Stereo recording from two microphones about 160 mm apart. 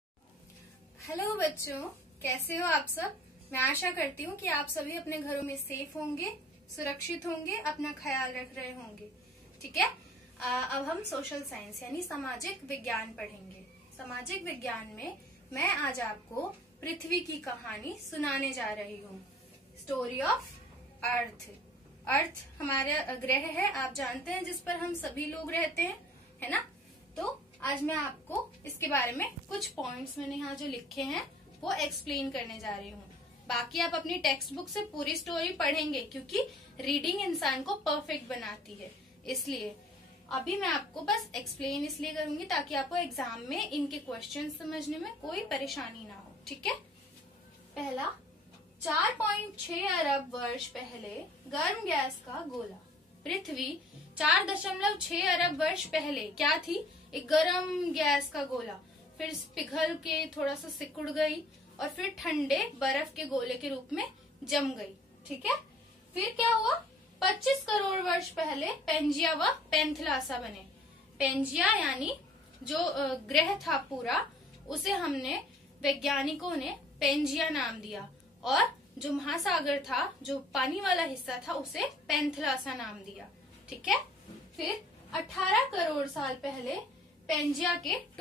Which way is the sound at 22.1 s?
15° left (ahead or behind).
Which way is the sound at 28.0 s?
15° left (ahead or behind).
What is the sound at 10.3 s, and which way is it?
A woman's voice, 10° left (ahead or behind).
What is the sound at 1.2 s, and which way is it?
A woman's voice, 20° left (ahead or behind).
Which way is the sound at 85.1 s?
Centre (ahead or behind).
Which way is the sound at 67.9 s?
Centre (ahead or behind).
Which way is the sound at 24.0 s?
5° left (ahead or behind).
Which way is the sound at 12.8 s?
5° left (ahead or behind).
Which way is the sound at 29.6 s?
Centre (ahead or behind).